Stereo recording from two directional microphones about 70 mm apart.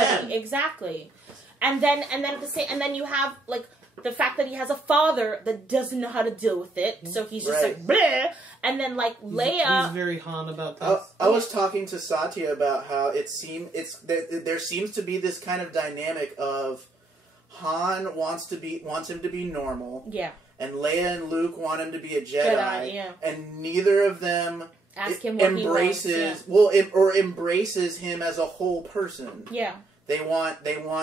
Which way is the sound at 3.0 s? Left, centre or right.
Centre.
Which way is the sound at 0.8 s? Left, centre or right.
Centre.